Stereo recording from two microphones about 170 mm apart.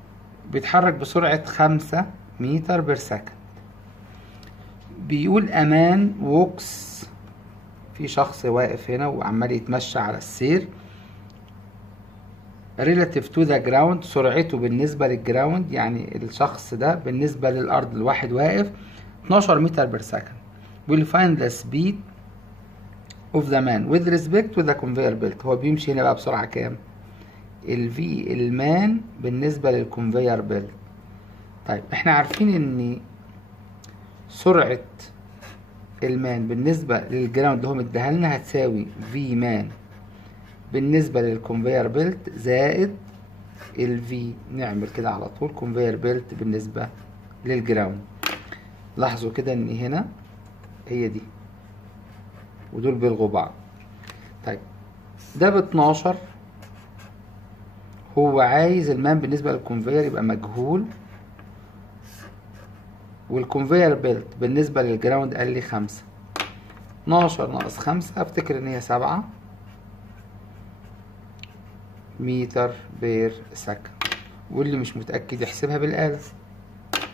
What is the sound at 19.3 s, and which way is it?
Speech, 40° right (ahead or behind).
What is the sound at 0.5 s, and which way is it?
Speech, 35° right (ahead or behind).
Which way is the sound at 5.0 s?
35° right (ahead or behind).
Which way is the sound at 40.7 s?
30° right (ahead or behind).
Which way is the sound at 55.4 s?
30° right (ahead or behind).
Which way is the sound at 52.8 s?
30° right (ahead or behind).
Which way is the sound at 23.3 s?
35° right (ahead or behind).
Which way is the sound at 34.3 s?
30° right (ahead or behind).